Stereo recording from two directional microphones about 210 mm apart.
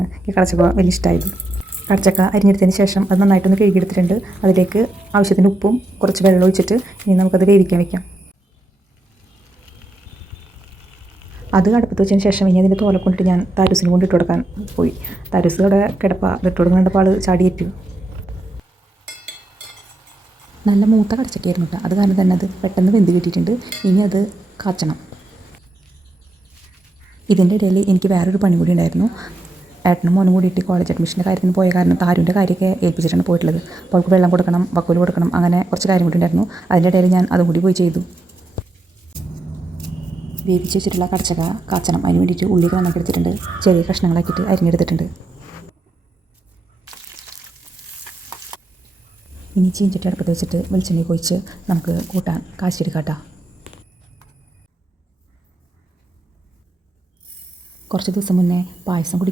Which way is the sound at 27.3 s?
20° right (ahead or behind).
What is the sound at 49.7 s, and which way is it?
Speech, 15° right (ahead or behind).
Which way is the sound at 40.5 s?
20° right (ahead or behind).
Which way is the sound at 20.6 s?
20° right (ahead or behind).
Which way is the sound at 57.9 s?
20° right (ahead or behind).